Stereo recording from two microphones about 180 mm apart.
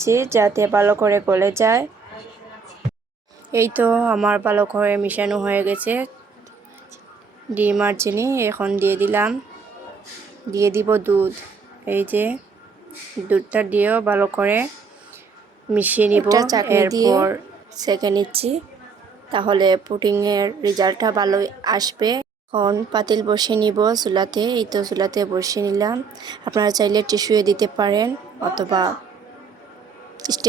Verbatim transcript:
যাতে ভালো করে গলে যায়। এই তো আমার ভালো করে মিশানো হয়ে গেছে ডিম আর চিনি। এখন দিয়ে দিলাম দিয়ে দিব দুধ। এই যে দুধটা দিয়েও ভালো করে মিশিয়ে নিব। এরপর সেঁকে নিচ্ছি, তাহলে পুডিংয়ের রেজাল্টটা ভালো আসবে। এখন পাতিল বসিয়ে নিব চুলাতে। এই তো চুলাতে বসিয়ে নিলাম। আপনারা চাইলে টিস্যুয়ে দিতে পারেন অথবা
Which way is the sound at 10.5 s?
15° right (ahead or behind).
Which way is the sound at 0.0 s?
15° right (ahead or behind).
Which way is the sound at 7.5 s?
10° right (ahead or behind).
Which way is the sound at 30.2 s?
20° right (ahead or behind).